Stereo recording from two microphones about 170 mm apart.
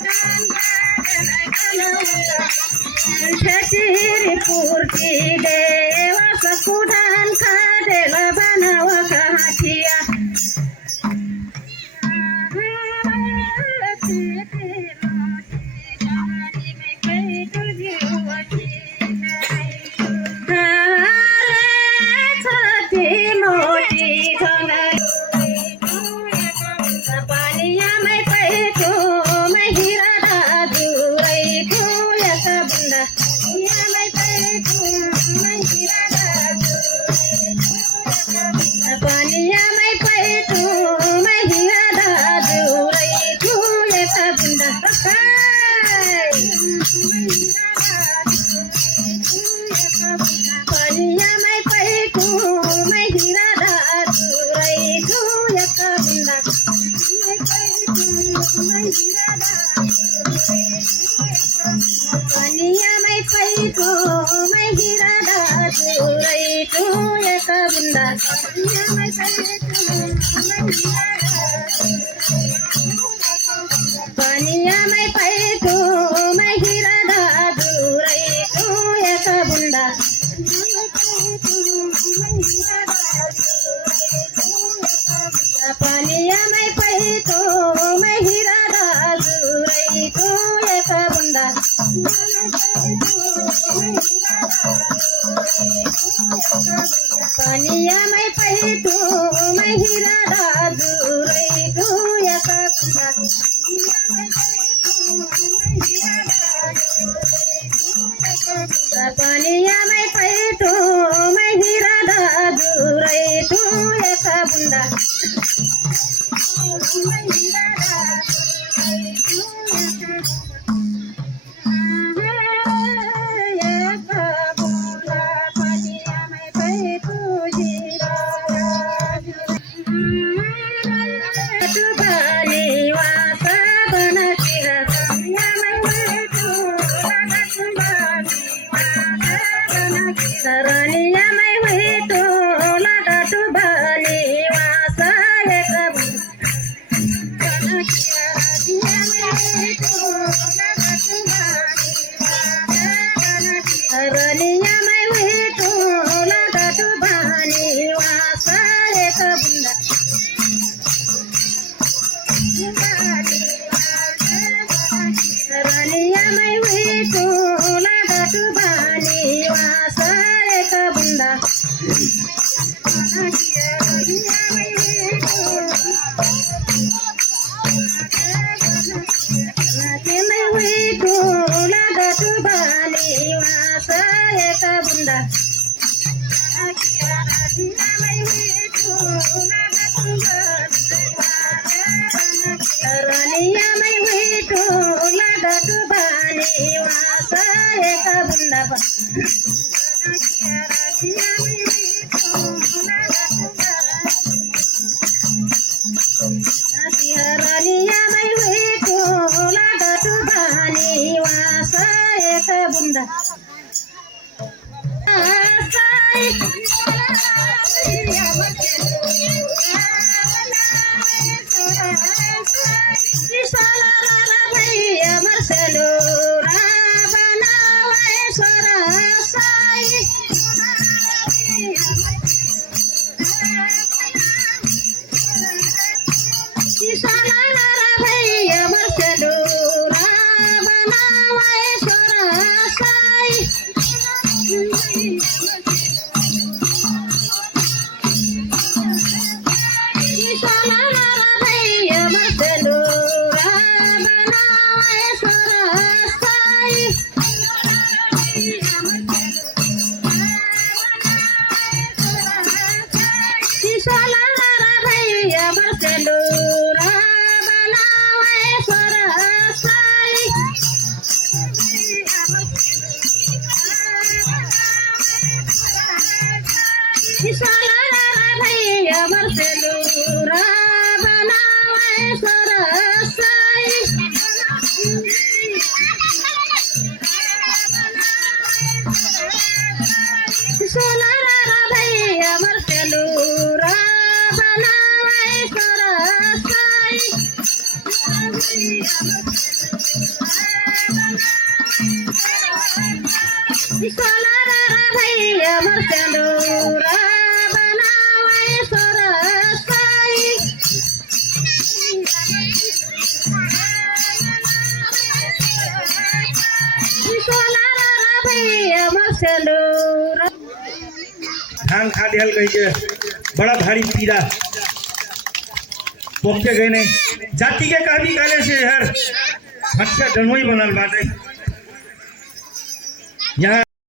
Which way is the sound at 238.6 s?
45° left (ahead or behind).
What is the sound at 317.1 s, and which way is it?
Child singing, 55° left (ahead or behind).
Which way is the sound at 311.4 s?
75° left (ahead or behind).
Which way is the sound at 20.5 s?
Centre (ahead or behind).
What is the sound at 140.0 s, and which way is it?
Music, 85° left.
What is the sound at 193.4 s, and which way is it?
Music, 65° left (ahead or behind).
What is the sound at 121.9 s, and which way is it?
Music, 35° left (ahead or behind).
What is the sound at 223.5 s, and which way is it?
Music, 40° left (ahead or behind).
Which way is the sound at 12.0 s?
40° left (ahead or behind).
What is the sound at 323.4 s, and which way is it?
Speech, 80° left.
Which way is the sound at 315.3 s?
50° left (ahead or behind).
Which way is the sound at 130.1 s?
50° left (ahead or behind).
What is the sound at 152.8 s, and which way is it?
Music, 55° left (ahead or behind).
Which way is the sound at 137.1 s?
75° left (ahead or behind).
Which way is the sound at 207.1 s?
50° left (ahead or behind).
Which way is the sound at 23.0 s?
15° left (ahead or behind).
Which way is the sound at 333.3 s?
90° left.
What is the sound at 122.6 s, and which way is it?
Music, 20° left (ahead or behind).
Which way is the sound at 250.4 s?
35° left (ahead or behind).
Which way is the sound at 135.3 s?
70° left (ahead or behind).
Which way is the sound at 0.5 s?
65° left (ahead or behind).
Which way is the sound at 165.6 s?
50° left (ahead or behind).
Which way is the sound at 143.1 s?
90° left.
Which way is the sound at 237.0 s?
45° left (ahead or behind).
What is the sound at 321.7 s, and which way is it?
Speech, 80° left.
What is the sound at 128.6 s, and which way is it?
Music, 40° left (ahead or behind).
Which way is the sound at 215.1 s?
45° left (ahead or behind).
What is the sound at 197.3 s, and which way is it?
Music, 45° left (ahead or behind).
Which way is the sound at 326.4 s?
90° left.